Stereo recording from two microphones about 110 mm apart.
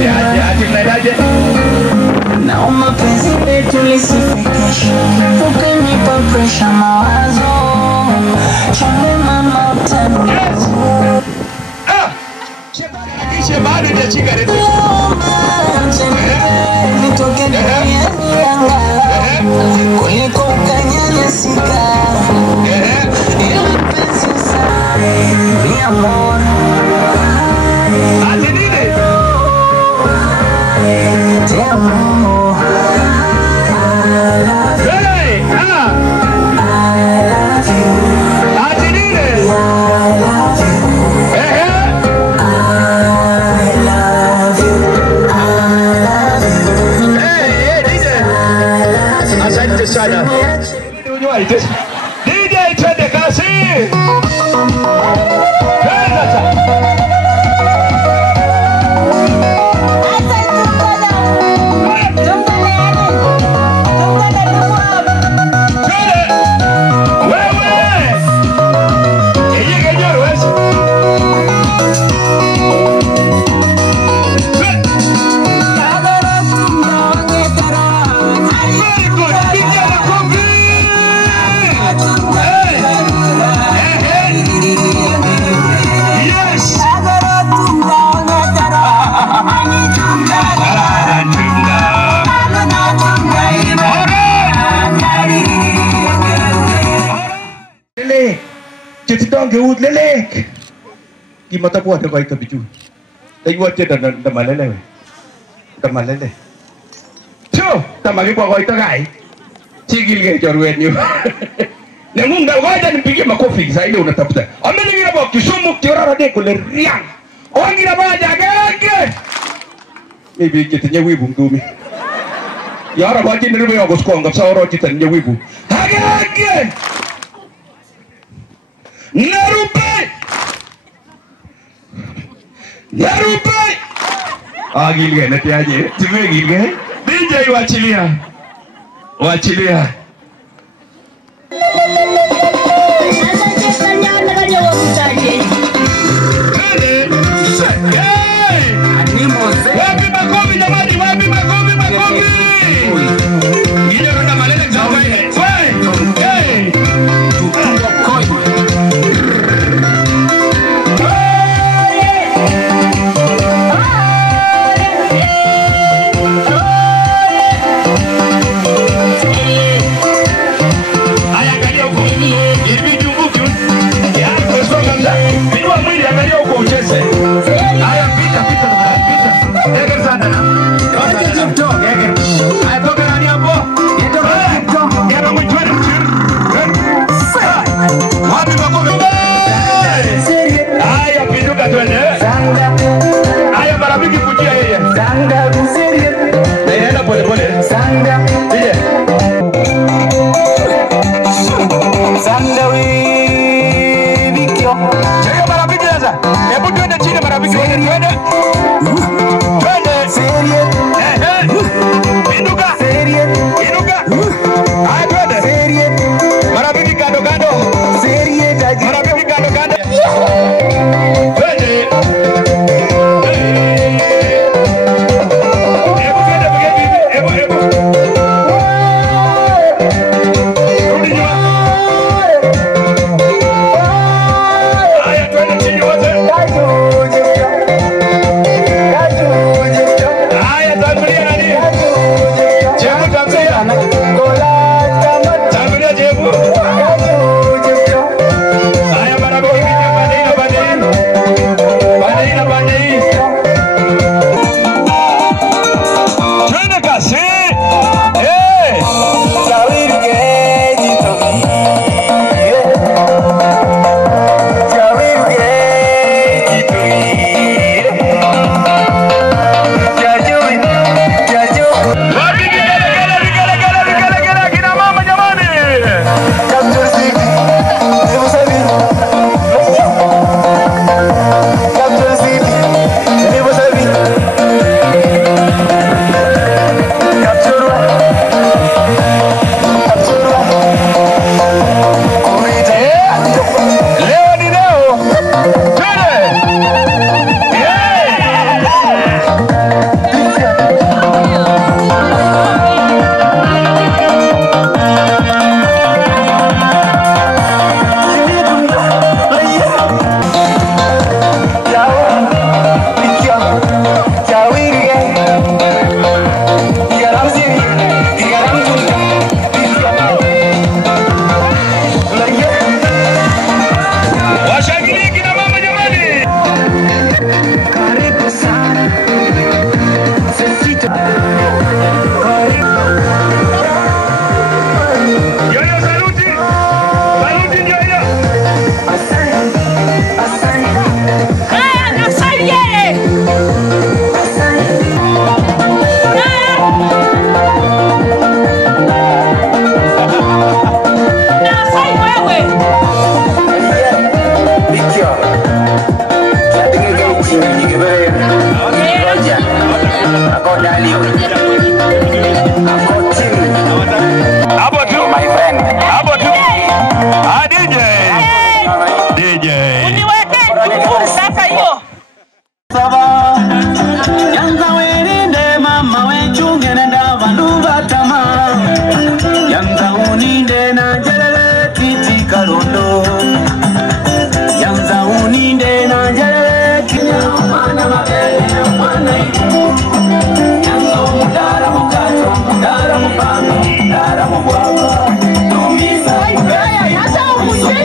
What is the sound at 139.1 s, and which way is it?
A man's voice, 35° right (ahead or behind).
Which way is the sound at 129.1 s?
40° right (ahead or behind).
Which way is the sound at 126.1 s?
40° right (ahead or behind).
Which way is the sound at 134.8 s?
30° right (ahead or behind).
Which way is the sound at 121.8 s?
25° left (ahead or behind).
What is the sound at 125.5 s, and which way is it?
Music, 40° right (ahead or behind).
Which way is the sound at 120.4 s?
35° right (ahead or behind).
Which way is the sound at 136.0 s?
35° right (ahead or behind).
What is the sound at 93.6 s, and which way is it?
Music, 10° left (ahead or behind).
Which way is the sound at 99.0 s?
35° right (ahead or behind).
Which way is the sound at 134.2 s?
20° right (ahead or behind).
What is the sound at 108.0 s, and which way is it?
Speech, 40° right (ahead or behind).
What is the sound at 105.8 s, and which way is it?
Speech, 35° right (ahead or behind).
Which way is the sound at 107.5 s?
40° right (ahead or behind).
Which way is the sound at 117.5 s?
35° right (ahead or behind).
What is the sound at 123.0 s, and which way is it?
A man's voice, 40° right (ahead or behind).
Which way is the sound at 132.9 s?
35° right (ahead or behind).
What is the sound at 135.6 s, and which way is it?
A man's voice, 20° right (ahead or behind).